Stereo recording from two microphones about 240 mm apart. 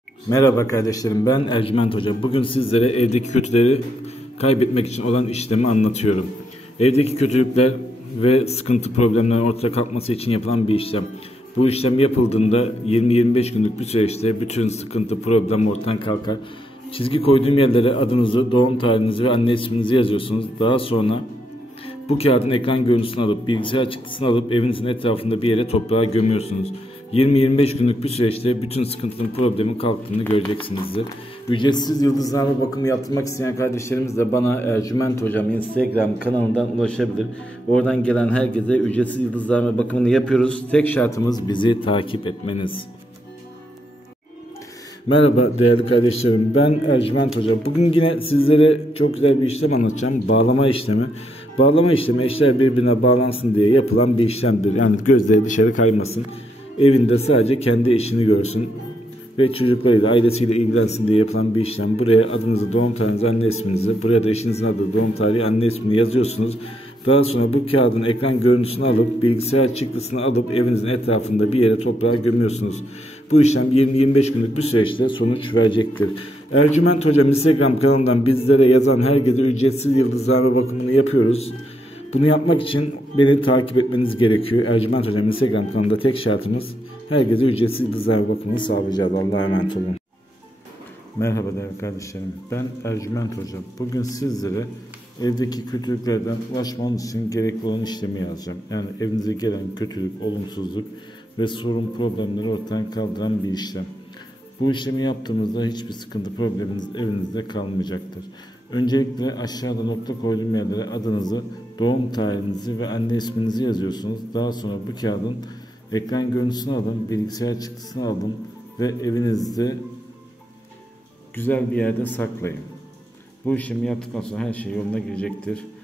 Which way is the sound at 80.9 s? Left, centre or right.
Left.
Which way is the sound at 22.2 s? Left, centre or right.
Left.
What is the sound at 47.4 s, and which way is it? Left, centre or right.
Speech, left.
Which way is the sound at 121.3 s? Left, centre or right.
Centre.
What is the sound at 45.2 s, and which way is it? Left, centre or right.
Speech, left.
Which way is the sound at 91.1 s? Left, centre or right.
Centre.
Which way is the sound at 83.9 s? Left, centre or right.
Left.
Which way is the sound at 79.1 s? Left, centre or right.
Left.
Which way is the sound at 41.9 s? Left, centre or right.
Left.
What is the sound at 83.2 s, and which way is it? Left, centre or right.
A man's voice, left.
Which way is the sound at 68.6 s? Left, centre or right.
Left.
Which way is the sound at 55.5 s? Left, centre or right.
Left.